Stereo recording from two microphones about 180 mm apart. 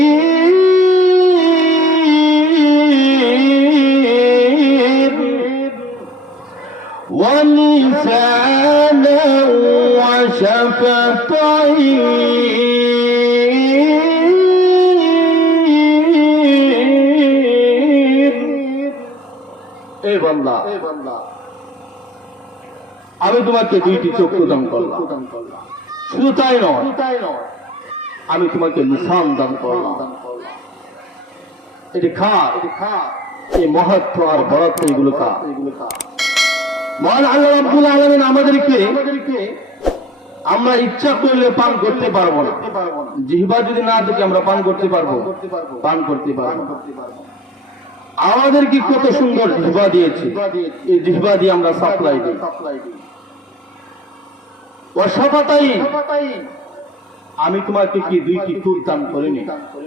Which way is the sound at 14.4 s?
45° right (ahead or behind).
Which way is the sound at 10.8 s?
45° right (ahead or behind).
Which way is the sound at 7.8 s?
40° left (ahead or behind).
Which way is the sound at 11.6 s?
40° left (ahead or behind).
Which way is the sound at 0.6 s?
45° right (ahead or behind).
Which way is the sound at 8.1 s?
45° left (ahead or behind).